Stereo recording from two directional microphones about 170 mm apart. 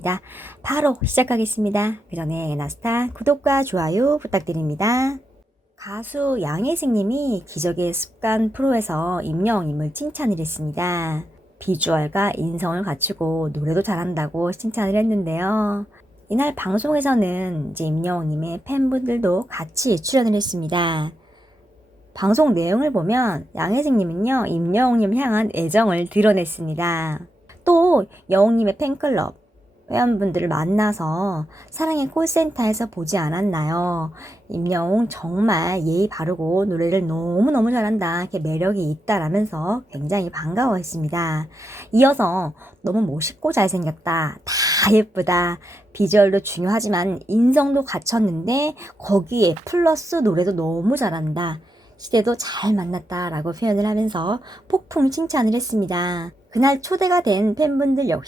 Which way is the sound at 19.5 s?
20° right (ahead or behind).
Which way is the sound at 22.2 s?
15° right (ahead or behind).